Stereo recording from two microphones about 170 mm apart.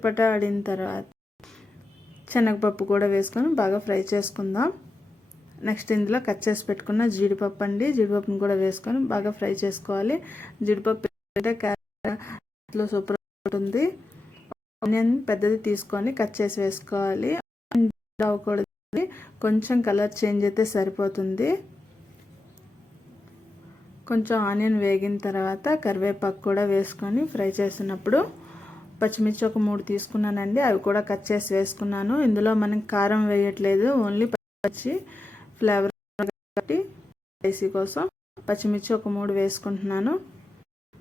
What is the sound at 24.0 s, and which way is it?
Speech, 10° left (ahead or behind).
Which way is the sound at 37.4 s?
10° left (ahead or behind).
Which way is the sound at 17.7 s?
15° left (ahead or behind).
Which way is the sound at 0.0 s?
10° left (ahead or behind).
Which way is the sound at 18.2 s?
15° left (ahead or behind).